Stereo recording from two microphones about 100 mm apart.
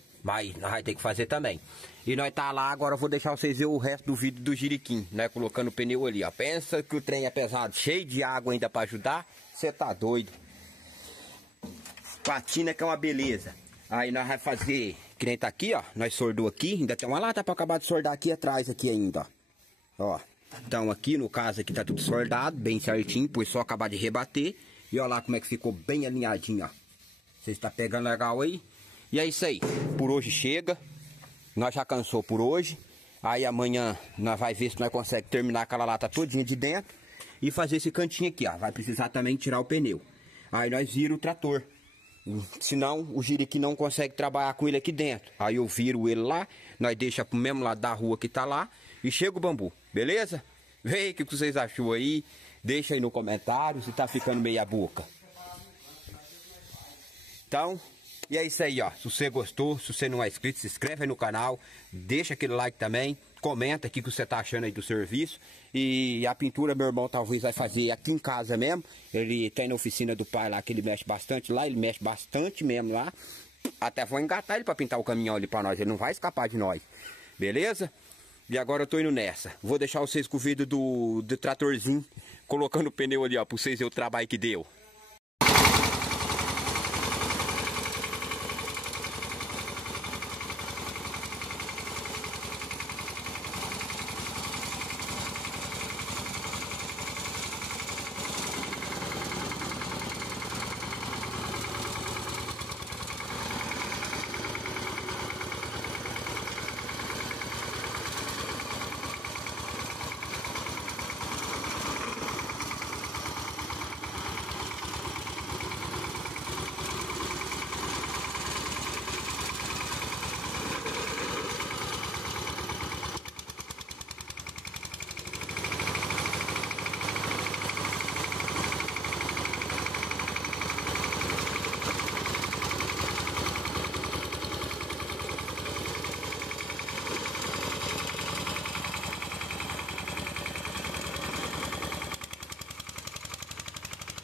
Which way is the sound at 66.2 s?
25° right (ahead or behind).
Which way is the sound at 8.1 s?
25° right (ahead or behind).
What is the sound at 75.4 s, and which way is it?
Speech, 25° right (ahead or behind).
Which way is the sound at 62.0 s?
Centre (ahead or behind).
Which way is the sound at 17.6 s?
25° left (ahead or behind).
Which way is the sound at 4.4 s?
Centre (ahead or behind).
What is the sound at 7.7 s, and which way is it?
Speech, 15° right (ahead or behind).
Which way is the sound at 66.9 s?
50° right (ahead or behind).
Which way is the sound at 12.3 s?
5° right (ahead or behind).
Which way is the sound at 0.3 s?
15° left (ahead or behind).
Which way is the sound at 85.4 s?
5° left (ahead or behind).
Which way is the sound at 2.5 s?
25° right (ahead or behind).